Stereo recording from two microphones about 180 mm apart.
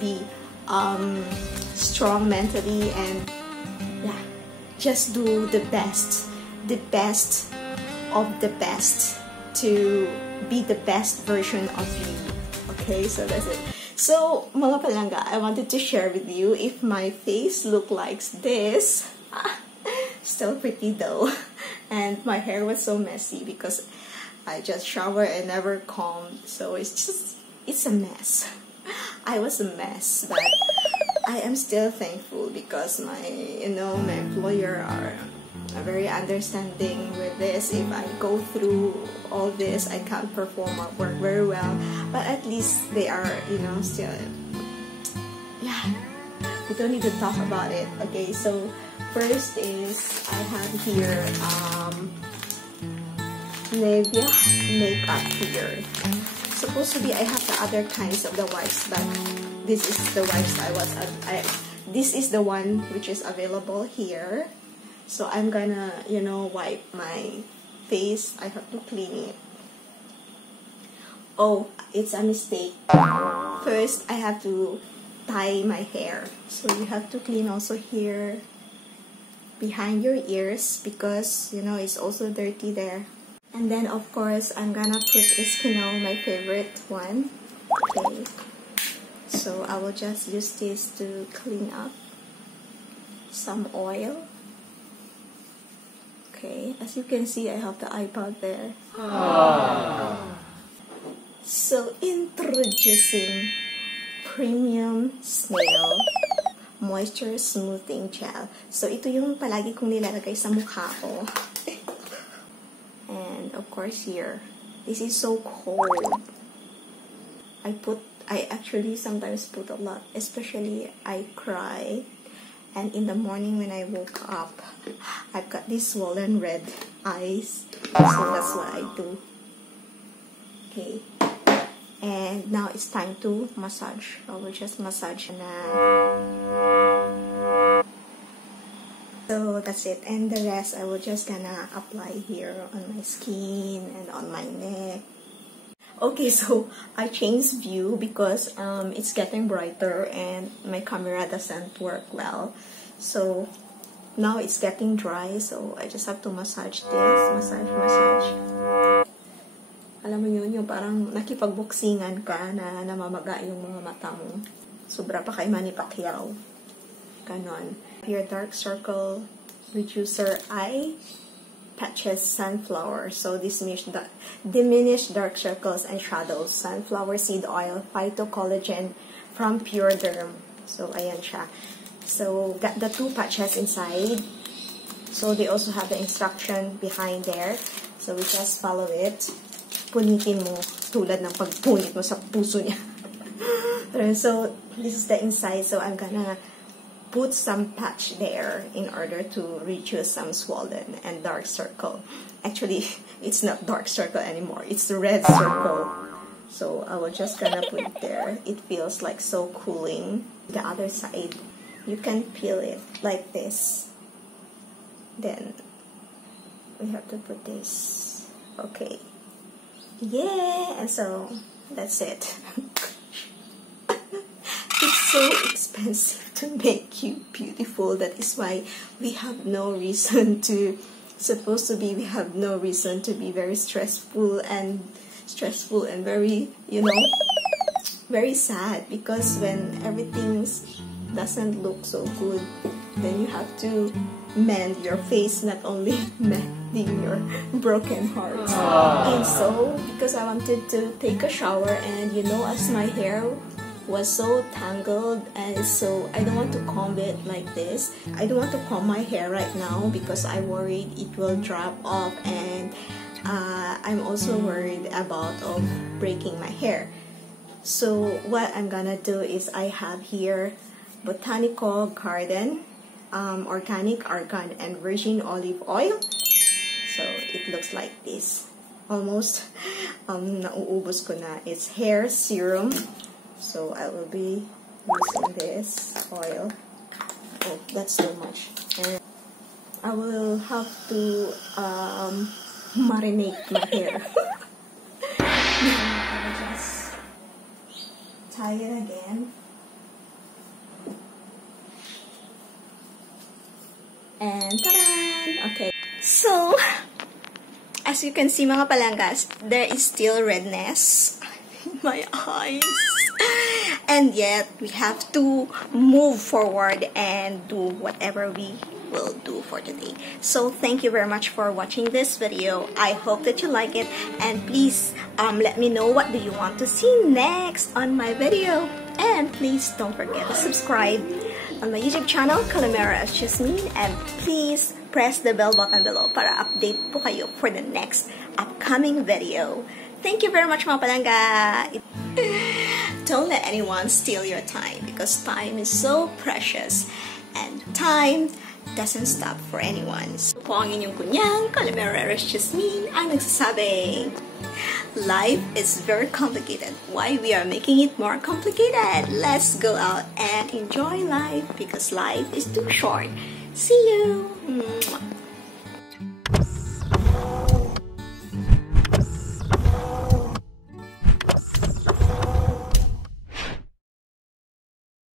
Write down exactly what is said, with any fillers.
be um, strong mentally, and yeah, just do the best, the best of the best to be the best version of you. Okay, so that's it. So mga palangga, I wanted to share with you if my face look like this. Still pretty though, and my hair was so messy because I just showered and never combed, so it's just it's a mess. I was a mess, but I am still thankful because my you know my employer are very understanding with this. If I go through all this, I can't perform or work very well, but at least they are you know still, yeah, we don't need to talk about it. Okay, so first is I have here um, Nivea makeup here. Supposed to be I have the other kinds of the wipes, but this is the wipes I was uh, I, this is the one which is available here. So I'm gonna you know wipe my face. I have to clean it. Oh, it's a mistake. First I have to tie my hair, so you have to clean also here behind your ears because you know it's also dirty there. And then of course I'm gonna put Eskinol, my favorite one. Okay, so I will just use this to clean up some oil. Okay, as you can see I have the iPod there. Aww. So introducing Premium Snail Moisture Smoothing Gel. So ito yung palagi kong nilalagay sa mukha ko. And of course here, this is so cold. I put, I actually sometimes put a lot, especially I cry. And in the morning when I woke up, I've got these swollen red eyes. So that's what I do. Okay. And now it's time to massage. I will just massage now. So that's it. And the rest I will just gonna apply here on my skin and on my neck. Okay, so I changed view because um, it's getting brighter and my camera doesn't work well. So now it's getting dry, so I just have to massage this. Massage, massage. Alam mo yun, yung parang nakipagboksingan ka na namamaga yung mga mata mo. Sobra pa kay Manny Pacquiao. Ganon. Here, dark circle reducer eye patches sunflower. So this diminish dark circles and shadows. Sunflower seed oil, phytocollagen from Pure Derm. So ayan siya. So got the two patches inside. So they also have the instruction behind there. So we just follow it. Punitin mo tulad ng pagpunit mo sa puso niya. So this is the inside. So I'm gonna put some patch there in order to reduce some swollen and dark circle. Actually, it's not dark circle anymore, it's the red circle. So I was just gonna put it there. It feels like so cooling. The other side, you can peel it like this. Then we have to put this. Okay. Yeah, and so that's it. It's so expensive to make you beautiful. That is why we have no reason to, supposed to be, we have no reason to be very stressful and stressful and very, you know, very sad, because when everything doesn't look so good, then you have to mend your face, not only mending your broken heart. And so, because I wanted to take a shower, and you know, as my hair was so tangled, and so I don't want to comb it like this. I don't want to comb my hair right now because I worried it will drop off, and uh, I'm also worried about of breaking my hair. So what I'm gonna do is, I have here Botanical Garden um, organic argan and virgin olive oil. So it looks like this. Almost um, nauubos ko na. It's hair serum. So I will be using this oil. Oh, that's too much. And I will have to um, marinate my hair. I will just tie it again. And ta-da! Okay. So, as you can see mga palanggas, there is still redness in my eyes. And yet, we have to move forward and do whatever we will do for today. So, thank you very much for watching this video. I hope that you like it. And please, um, let me know what do you want to see next on my video. And please, don't forget to subscribe on my YouTube channel, Calimera as Jasmine. And please, press the bell button below para update po kayo for the next upcoming video. Thank you very much mga palangga! Don't let anyone steal your time, because time is so precious and time doesn't stop for anyone. So po ang inyong kunyang Calimera as Jasmine ang nagsasabing, life is very complicated. Why we are making it more complicated? Let's go out and enjoy life, because life is too short. See you! Mwah.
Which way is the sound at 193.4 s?
10° right (ahead or behind).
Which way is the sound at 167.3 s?
5° right (ahead or behind).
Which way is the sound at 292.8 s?
10° right (ahead or behind).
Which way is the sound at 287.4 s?
20° right (ahead or behind).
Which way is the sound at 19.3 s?
10° left (ahead or behind).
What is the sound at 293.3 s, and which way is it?
Speech, centre (ahead or behind).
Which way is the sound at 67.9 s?
5° right (ahead or behind).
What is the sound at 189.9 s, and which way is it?
Speech, 5° right (ahead or behind).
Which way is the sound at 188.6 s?
20° right (ahead or behind).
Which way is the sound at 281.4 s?
5° right (ahead or behind).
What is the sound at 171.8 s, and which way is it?
Speech, 10° right (ahead or behind).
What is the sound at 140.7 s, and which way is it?
Speech, 5° right (ahead or behind).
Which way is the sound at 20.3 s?
Centre (ahead or behind).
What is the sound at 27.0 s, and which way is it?
A woman's voice, centre (ahead or behind).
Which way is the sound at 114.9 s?
Centre (ahead or behind).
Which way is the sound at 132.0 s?
Centre (ahead or behind).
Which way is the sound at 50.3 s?
Centre (ahead or behind).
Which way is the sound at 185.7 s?
5° right (ahead or behind).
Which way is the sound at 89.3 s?
Centre (ahead or behind).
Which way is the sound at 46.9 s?
Centre (ahead or behind).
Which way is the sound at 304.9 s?
Centre (ahead or behind).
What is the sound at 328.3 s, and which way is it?
Music, centre (ahead or behind).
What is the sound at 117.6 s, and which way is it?
A woman's voice, 5° right (ahead or behind).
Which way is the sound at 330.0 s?
10° right (ahead or behind).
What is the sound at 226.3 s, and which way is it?
A woman's voice, centre (ahead or behind).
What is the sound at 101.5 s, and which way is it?
Speech, centre (ahead or behind).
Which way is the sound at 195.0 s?
5° right (ahead or behind).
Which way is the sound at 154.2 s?
5° right (ahead or behind).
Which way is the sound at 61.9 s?
Centre (ahead or behind).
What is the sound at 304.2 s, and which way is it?
Speech, centre (ahead or behind).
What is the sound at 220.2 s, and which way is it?
A woman's voice, 5° right (ahead or behind).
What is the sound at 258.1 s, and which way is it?
A woman's voice, 5° right (ahead or behind).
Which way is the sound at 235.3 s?
Centre (ahead or behind).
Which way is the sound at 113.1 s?
10° right (ahead or behind).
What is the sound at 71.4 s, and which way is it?
A woman's voice, 5° right (ahead or behind).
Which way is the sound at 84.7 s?
Centre (ahead or behind).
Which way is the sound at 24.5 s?
Centre (ahead or behind).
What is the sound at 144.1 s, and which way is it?
Speech, centre (ahead or behind).